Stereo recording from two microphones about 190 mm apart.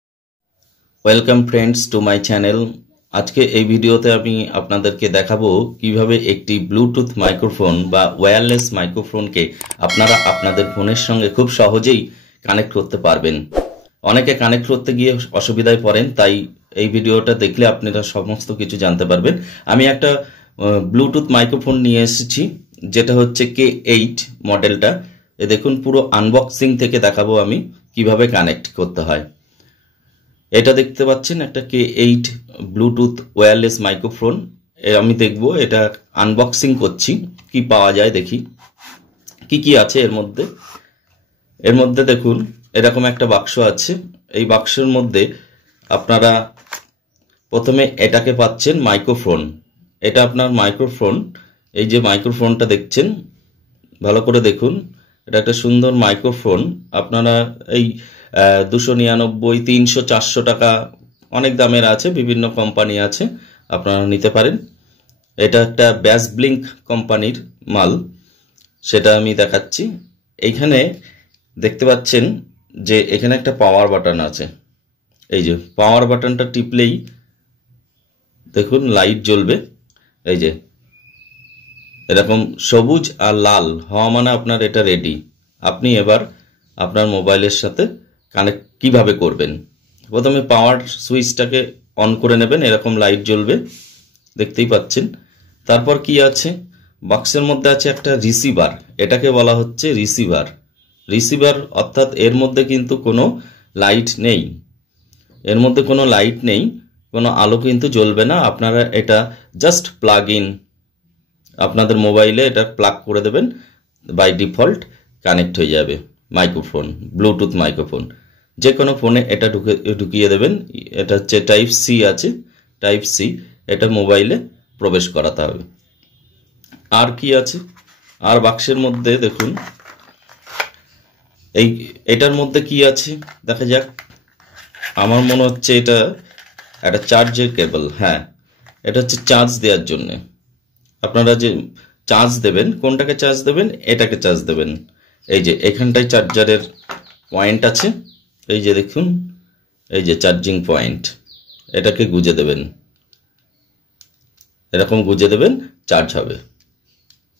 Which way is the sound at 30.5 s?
40° left (ahead or behind).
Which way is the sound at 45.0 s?
40° left (ahead or behind).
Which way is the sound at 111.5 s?
35° left (ahead or behind).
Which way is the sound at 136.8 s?
40° left (ahead or behind).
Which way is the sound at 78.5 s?
35° left (ahead or behind).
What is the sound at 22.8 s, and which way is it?
Speech, 40° left (ahead or behind).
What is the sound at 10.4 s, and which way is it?
Speech, 40° left (ahead or behind).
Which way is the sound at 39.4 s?
40° left (ahead or behind).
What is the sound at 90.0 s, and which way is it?
Speech, 35° left (ahead or behind).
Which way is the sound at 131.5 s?
40° left (ahead or behind).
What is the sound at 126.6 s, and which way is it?
Speech, 40° left (ahead or behind).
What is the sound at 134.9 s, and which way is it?
Speech, 35° left (ahead or behind).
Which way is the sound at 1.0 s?
40° left (ahead or behind).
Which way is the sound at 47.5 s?
40° left (ahead or behind).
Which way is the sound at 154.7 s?
40° left (ahead or behind).